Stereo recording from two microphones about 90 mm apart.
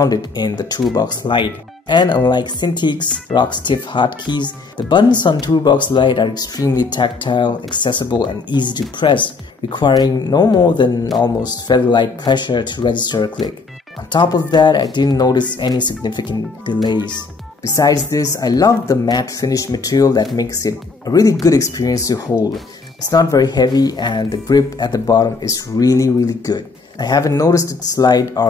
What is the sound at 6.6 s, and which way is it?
Speech, 50° left (ahead or behind).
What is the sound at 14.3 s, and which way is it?
Speech, 50° left (ahead or behind).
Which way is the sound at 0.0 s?
50° left (ahead or behind).